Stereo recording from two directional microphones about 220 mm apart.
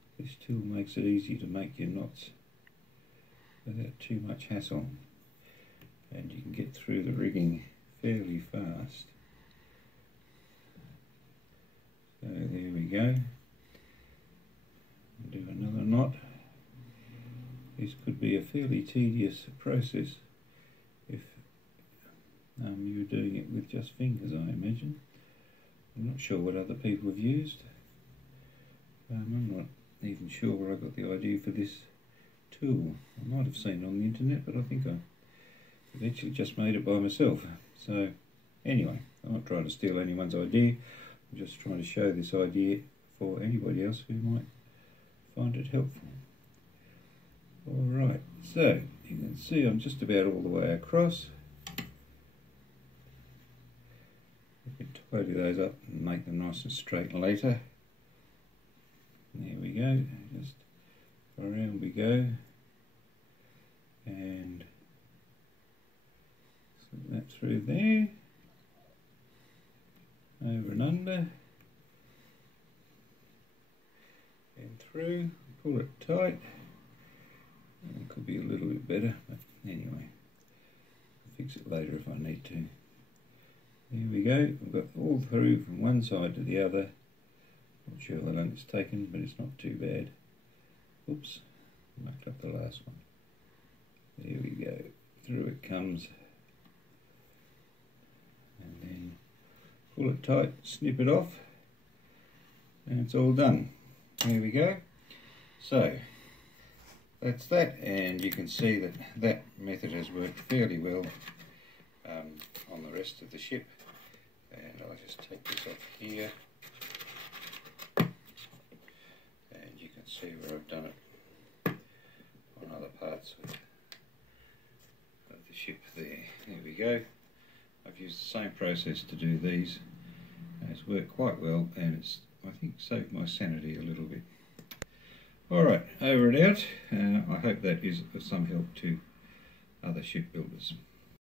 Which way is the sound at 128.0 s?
25° right (ahead or behind).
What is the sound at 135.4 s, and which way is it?
Speech, 30° right (ahead or behind).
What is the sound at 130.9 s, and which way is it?
Speech, 25° right (ahead or behind).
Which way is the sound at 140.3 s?
30° right (ahead or behind).